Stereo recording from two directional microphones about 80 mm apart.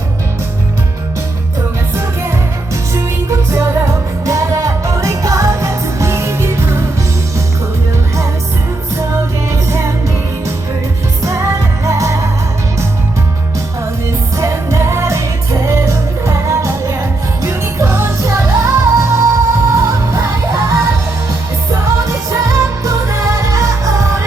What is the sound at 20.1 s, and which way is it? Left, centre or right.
Music, right.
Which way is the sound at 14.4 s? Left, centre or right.
Right.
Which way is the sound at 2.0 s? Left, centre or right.
Right.